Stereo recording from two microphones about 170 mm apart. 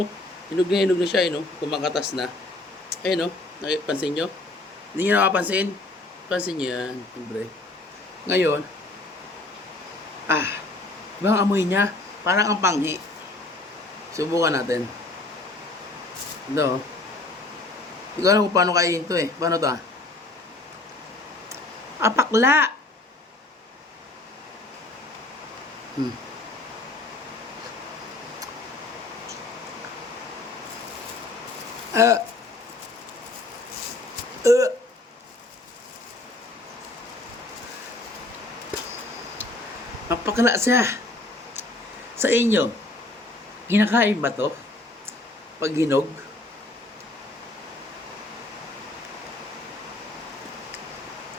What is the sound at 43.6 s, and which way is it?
Speech, 15° right (ahead or behind).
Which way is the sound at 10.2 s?
15° right (ahead or behind).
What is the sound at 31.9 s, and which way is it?
Speech, 15° right (ahead or behind).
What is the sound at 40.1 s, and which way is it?
Speech, 15° right (ahead or behind).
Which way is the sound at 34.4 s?
20° right (ahead or behind).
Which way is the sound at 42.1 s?
15° right (ahead or behind).